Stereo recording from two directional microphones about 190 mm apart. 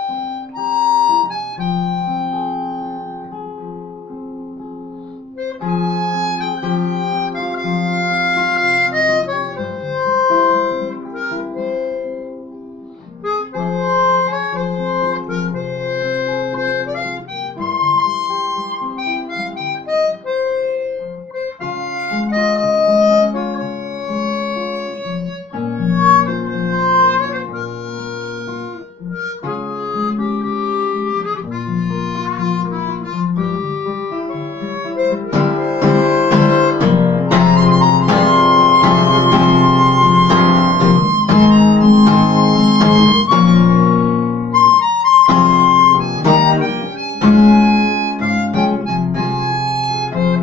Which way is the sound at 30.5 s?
Centre (ahead or behind).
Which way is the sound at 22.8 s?
20° right (ahead or behind).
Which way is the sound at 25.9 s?
5° left (ahead or behind).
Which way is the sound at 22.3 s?
Centre (ahead or behind).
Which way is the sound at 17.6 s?
5° left (ahead or behind).